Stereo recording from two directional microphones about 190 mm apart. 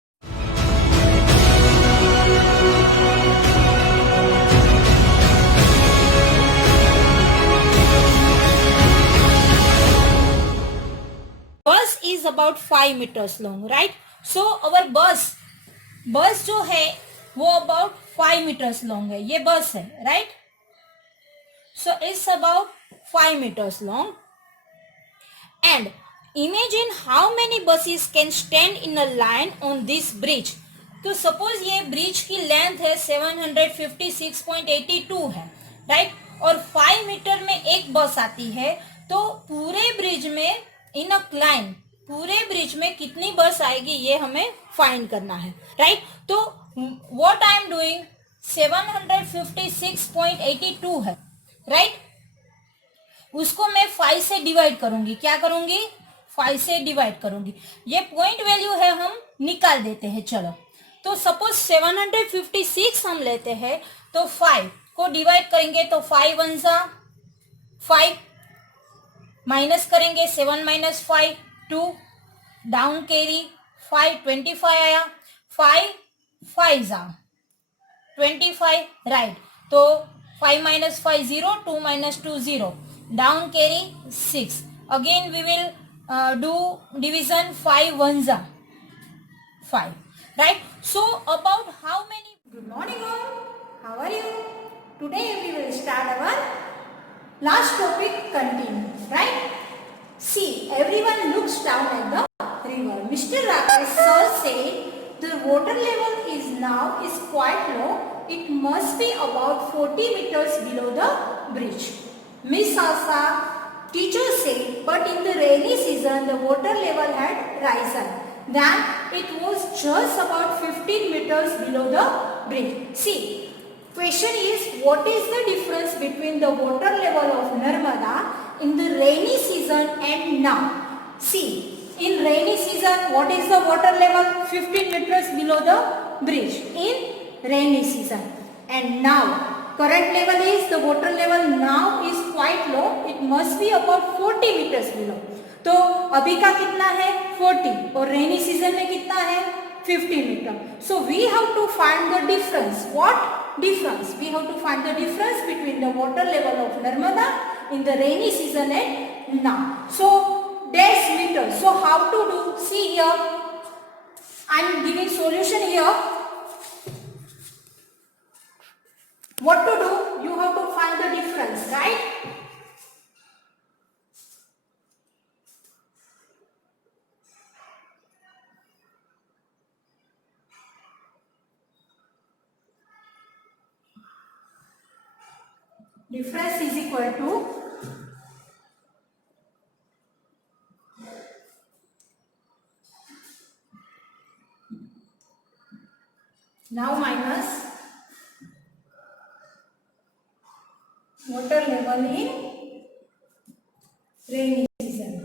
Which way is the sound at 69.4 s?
25° right (ahead or behind).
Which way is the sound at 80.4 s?
25° right (ahead or behind).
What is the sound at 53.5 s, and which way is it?
A woman's voice, 25° right (ahead or behind).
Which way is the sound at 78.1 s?
25° right (ahead or behind).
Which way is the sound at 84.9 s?
25° right (ahead or behind).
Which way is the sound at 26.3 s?
35° right (ahead or behind).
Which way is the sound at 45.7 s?
35° right (ahead or behind).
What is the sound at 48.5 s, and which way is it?
A woman's voice, 25° right (ahead or behind).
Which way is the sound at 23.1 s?
30° right (ahead or behind).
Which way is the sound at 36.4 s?
30° right (ahead or behind).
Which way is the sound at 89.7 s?
25° right (ahead or behind).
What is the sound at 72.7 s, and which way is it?
A woman's voice, 25° right (ahead or behind).